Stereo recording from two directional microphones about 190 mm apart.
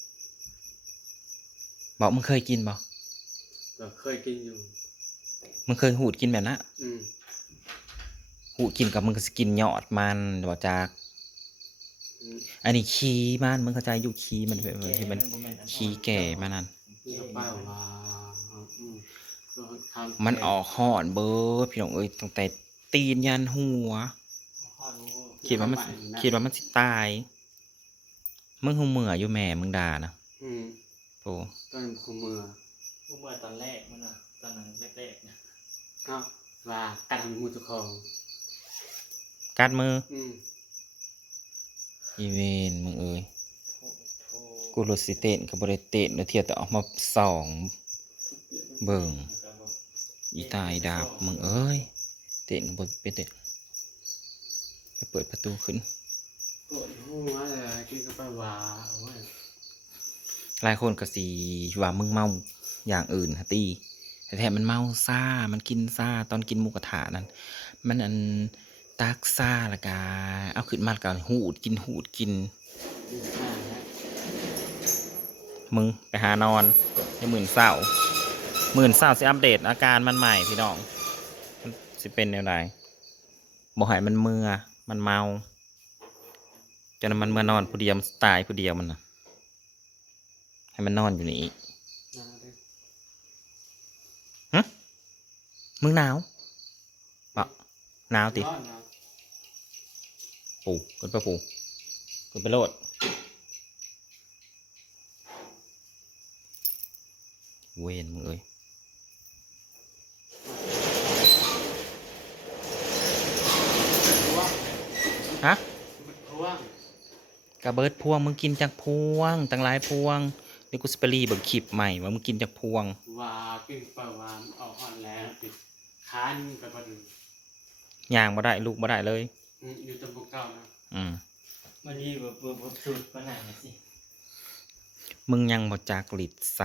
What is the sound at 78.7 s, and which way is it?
Speech, 35° right (ahead or behind).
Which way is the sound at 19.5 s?
20° left (ahead or behind).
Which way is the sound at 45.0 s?
5° right (ahead or behind).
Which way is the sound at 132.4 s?
25° left (ahead or behind).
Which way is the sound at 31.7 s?
15° left (ahead or behind).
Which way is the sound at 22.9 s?
Centre (ahead or behind).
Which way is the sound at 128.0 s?
Centre (ahead or behind).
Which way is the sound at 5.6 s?
Centre (ahead or behind).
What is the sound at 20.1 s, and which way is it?
Speech, centre (ahead or behind).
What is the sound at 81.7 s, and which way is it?
Speech, centre (ahead or behind).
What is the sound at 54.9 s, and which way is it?
Speech, 10° right (ahead or behind).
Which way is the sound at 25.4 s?
5° right (ahead or behind).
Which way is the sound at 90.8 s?
5° left (ahead or behind).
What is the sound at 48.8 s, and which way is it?
Speech, centre (ahead or behind).